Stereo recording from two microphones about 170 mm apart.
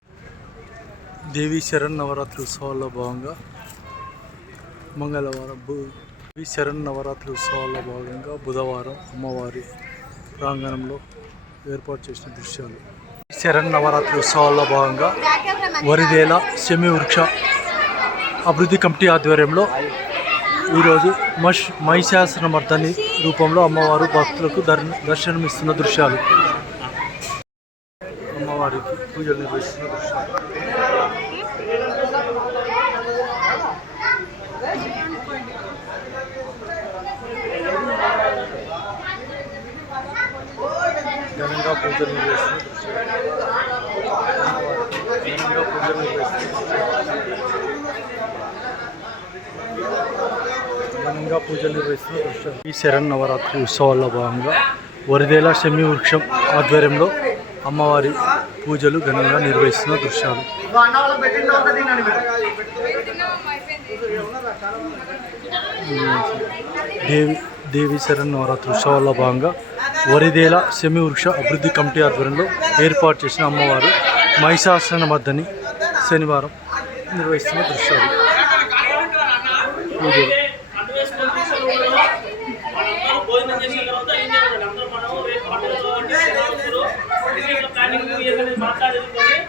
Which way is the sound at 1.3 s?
10° left (ahead or behind).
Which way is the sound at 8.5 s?
15° left (ahead or behind).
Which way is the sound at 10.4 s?
25° left (ahead or behind).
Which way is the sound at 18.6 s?
Centre (ahead or behind).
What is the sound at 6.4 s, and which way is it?
Speech, 10° left (ahead or behind).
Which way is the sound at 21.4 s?
5° right (ahead or behind).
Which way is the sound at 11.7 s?
20° left (ahead or behind).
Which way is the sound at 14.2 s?
Centre (ahead or behind).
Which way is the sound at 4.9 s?
15° left (ahead or behind).